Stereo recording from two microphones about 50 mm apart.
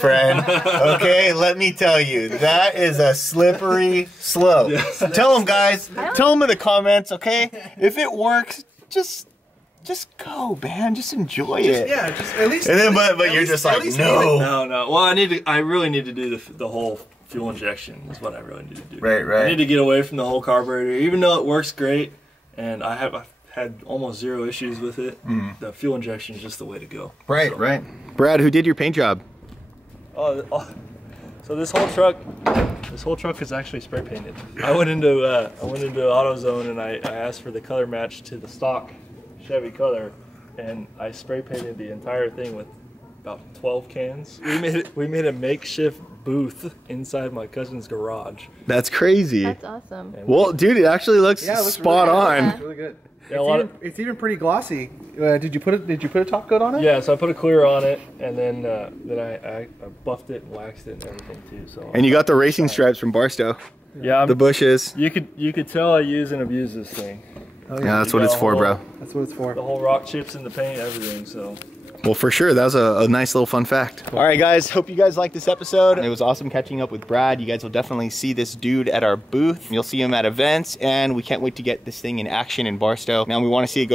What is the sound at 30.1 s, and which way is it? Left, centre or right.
Speech, centre.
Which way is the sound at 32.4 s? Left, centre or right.
Centre.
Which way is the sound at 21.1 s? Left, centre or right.
Centre.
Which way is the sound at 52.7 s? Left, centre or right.
Right.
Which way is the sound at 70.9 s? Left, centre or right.
Right.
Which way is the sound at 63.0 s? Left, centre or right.
Centre.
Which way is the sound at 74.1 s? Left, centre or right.
Left.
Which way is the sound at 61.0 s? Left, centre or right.
Left.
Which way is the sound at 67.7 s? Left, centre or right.
Centre.